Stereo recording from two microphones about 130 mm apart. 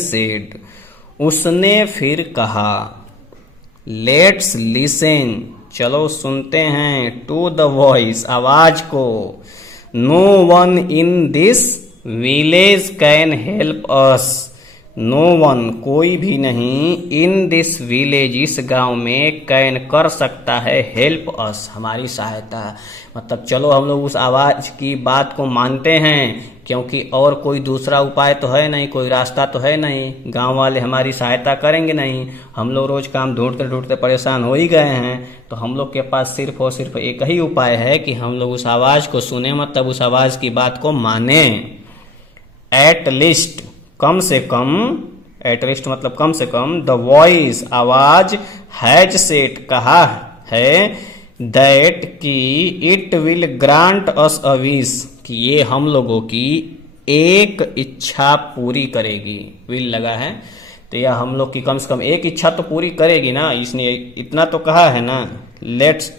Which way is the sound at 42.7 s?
25° left (ahead or behind).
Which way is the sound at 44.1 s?
20° left (ahead or behind).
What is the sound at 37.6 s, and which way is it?
A man's voice, 25° left (ahead or behind).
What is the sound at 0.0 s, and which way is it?
A woman's voice, 20° left (ahead or behind).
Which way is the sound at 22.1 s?
30° left (ahead or behind).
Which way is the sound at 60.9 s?
25° left (ahead or behind).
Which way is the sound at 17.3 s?
10° left (ahead or behind).